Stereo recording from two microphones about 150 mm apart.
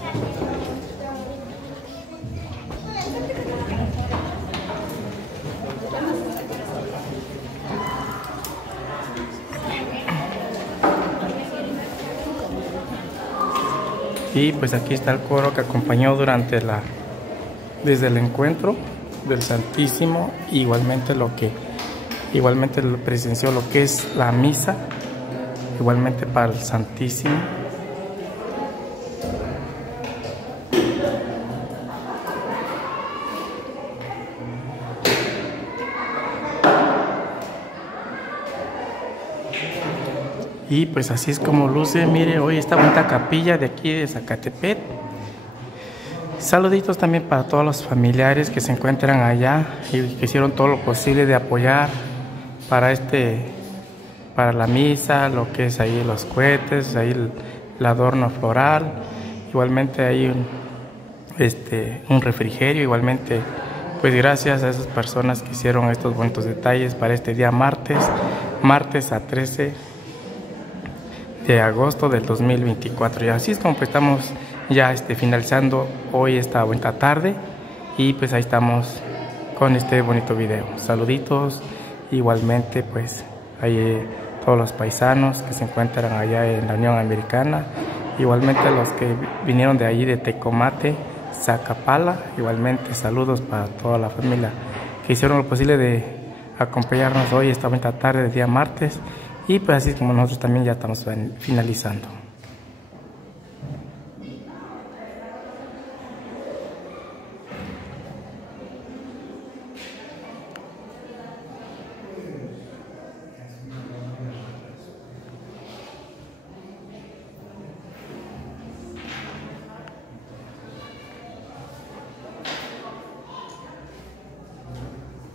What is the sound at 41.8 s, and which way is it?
A woman's voice, centre (ahead or behind).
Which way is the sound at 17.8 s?
20° left (ahead or behind).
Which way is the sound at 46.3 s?
Centre (ahead or behind).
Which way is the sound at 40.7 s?
5° left (ahead or behind).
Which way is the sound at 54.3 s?
10° left (ahead or behind).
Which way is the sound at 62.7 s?
5° left (ahead or behind).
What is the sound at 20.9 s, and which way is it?
Speech, 30° left (ahead or behind).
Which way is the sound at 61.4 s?
10° left (ahead or behind).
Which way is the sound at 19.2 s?
25° left (ahead or behind).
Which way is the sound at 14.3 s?
10° left (ahead or behind).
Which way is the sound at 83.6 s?
10° left (ahead or behind).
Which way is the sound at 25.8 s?
10° left (ahead or behind).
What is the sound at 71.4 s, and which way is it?
Speech, 10° left (ahead or behind).